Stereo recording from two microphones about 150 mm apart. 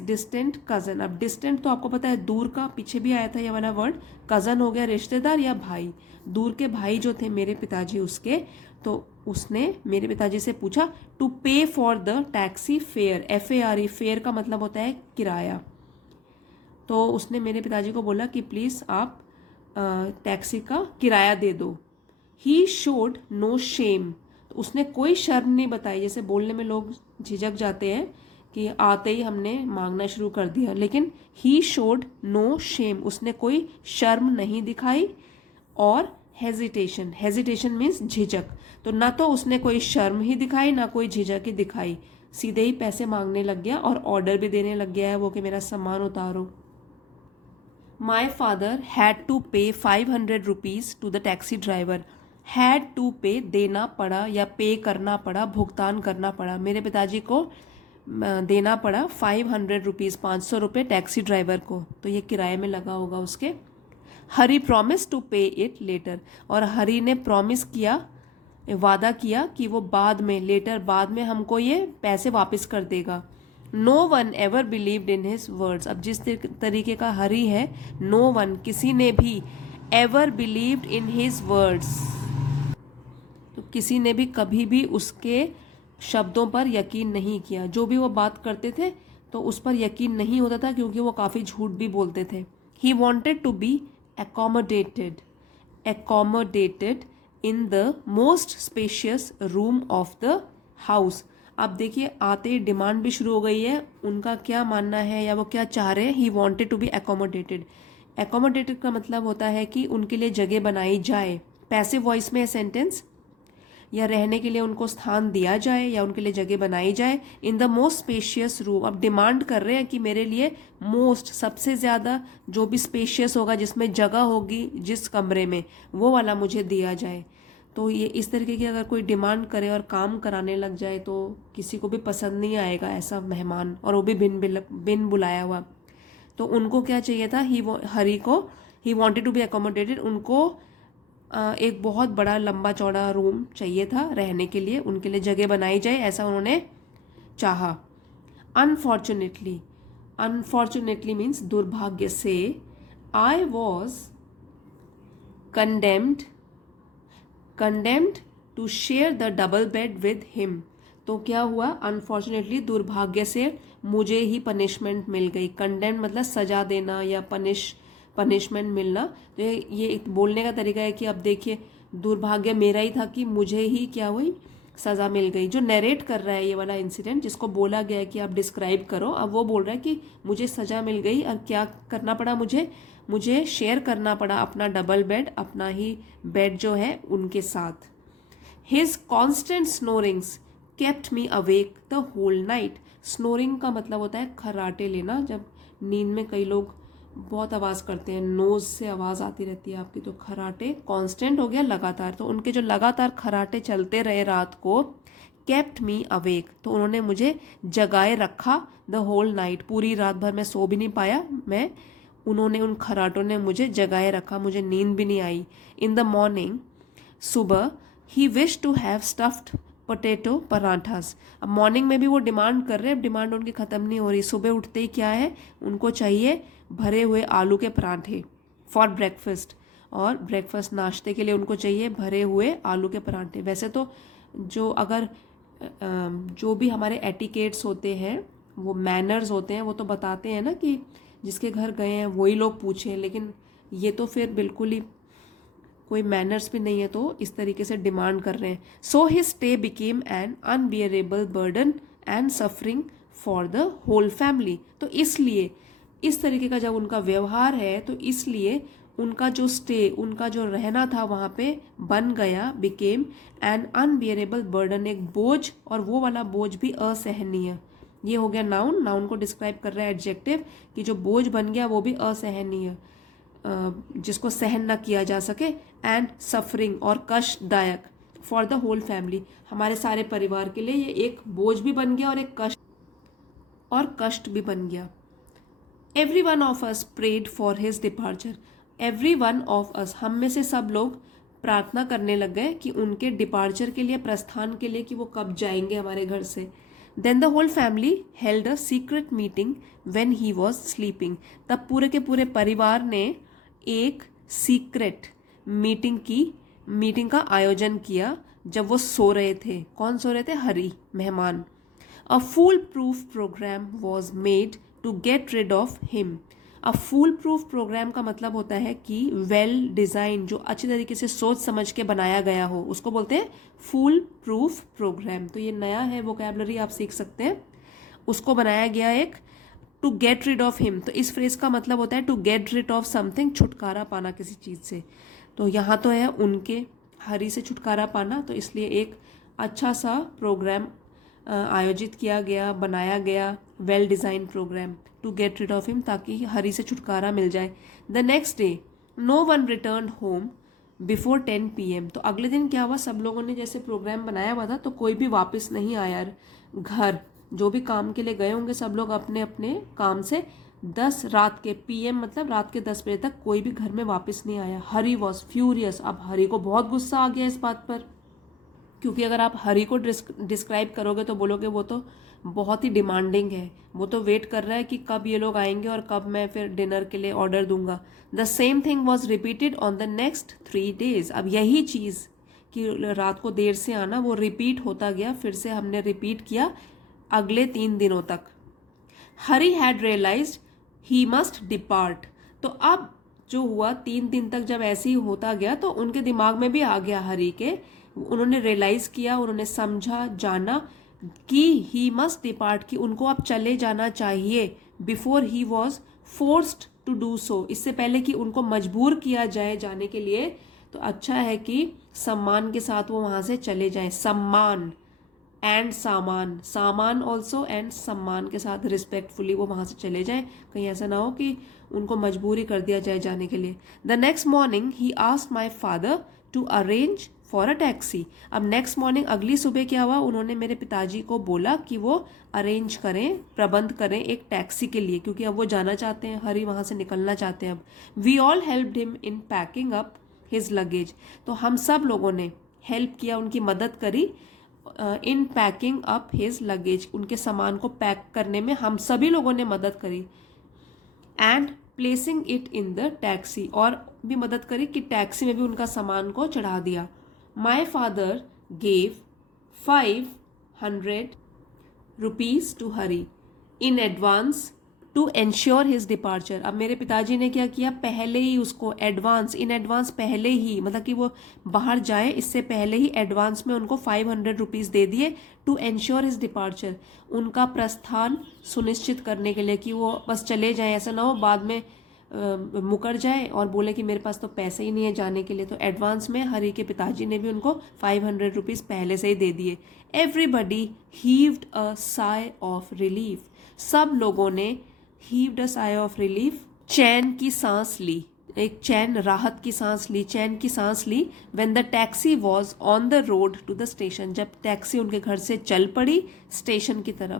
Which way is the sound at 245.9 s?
55° left (ahead or behind).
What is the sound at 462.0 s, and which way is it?
A woman's voice, 45° left (ahead or behind).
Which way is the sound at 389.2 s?
45° left (ahead or behind).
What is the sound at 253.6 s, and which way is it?
A woman's voice, 60° left (ahead or behind).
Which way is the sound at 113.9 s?
50° left (ahead or behind).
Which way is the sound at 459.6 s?
35° left (ahead or behind).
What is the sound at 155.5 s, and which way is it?
A woman's voice, 40° left (ahead or behind).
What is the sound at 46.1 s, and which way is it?
Speech, 35° left (ahead or behind).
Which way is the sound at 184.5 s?
60° left (ahead or behind).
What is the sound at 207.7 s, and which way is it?
A woman's voice, 55° left (ahead or behind).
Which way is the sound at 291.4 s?
60° left (ahead or behind).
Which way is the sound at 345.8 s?
60° left (ahead or behind).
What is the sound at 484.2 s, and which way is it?
A woman's voice, 40° left (ahead or behind).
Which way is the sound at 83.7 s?
60° left (ahead or behind).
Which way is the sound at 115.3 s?
50° left (ahead or behind).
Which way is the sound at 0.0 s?
50° left (ahead or behind).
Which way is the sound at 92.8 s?
65° left (ahead or behind).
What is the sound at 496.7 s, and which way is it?
A woman's voice, 60° left (ahead or behind).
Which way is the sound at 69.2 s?
50° left (ahead or behind).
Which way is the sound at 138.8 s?
70° left (ahead or behind).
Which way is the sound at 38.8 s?
50° left (ahead or behind).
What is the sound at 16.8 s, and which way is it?
A woman's voice, 50° left (ahead or behind).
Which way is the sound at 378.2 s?
50° left (ahead or behind).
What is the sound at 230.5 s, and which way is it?
Speech, 45° left (ahead or behind).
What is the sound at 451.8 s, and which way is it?
A woman's voice, 50° left (ahead or behind).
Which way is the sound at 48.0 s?
40° left (ahead or behind).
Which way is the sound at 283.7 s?
55° left (ahead or behind).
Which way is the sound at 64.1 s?
65° left (ahead or behind).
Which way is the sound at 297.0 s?
55° left (ahead or behind).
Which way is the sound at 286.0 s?
50° left (ahead or behind).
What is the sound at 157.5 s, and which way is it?
A woman's voice, 45° left (ahead or behind).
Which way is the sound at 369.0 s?
45° left (ahead or behind).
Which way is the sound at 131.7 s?
40° left (ahead or behind).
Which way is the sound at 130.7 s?
30° left (ahead or behind).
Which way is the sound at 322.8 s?
50° left (ahead or behind).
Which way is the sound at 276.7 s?
60° left (ahead or behind).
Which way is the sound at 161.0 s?
45° left (ahead or behind).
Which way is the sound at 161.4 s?
25° left (ahead or behind).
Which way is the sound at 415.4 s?
45° left (ahead or behind).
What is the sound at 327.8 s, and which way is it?
A woman's voice, 75° left (ahead or behind).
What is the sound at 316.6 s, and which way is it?
A woman's voice, 50° left (ahead or behind).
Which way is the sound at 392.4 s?
50° left (ahead or behind).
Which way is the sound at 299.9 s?
65° left (ahead or behind).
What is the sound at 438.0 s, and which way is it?
Speech, 50° left (ahead or behind).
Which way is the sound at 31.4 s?
50° left (ahead or behind).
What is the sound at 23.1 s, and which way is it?
A woman's voice, 50° left (ahead or behind).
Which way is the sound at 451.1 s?
60° left (ahead or behind).